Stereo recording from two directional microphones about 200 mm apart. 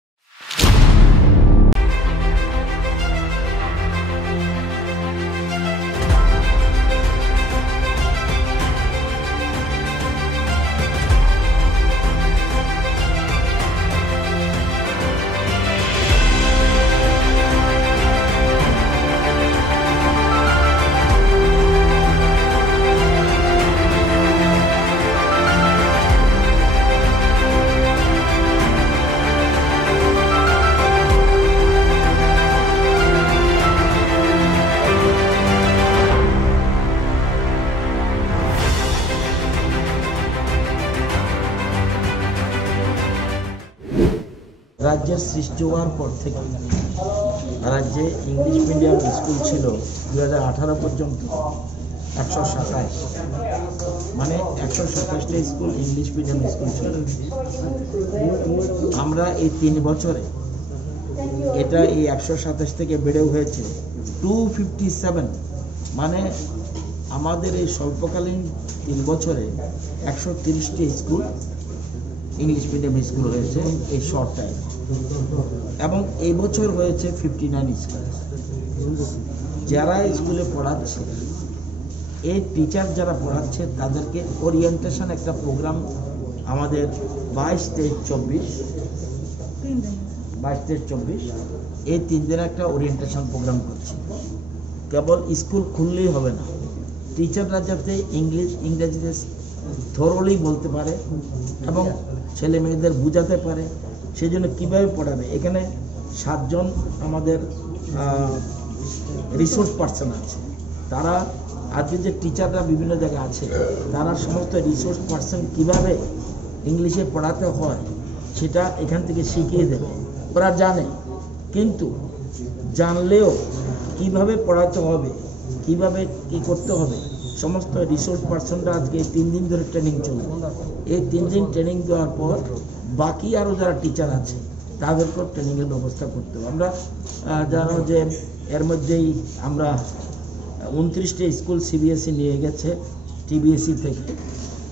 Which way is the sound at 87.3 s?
20° left (ahead or behind).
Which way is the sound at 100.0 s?
25° left (ahead or behind).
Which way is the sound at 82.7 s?
25° left (ahead or behind).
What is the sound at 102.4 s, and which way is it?
Speech, 25° left (ahead or behind).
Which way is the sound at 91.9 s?
20° left (ahead or behind).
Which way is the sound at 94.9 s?
20° left (ahead or behind).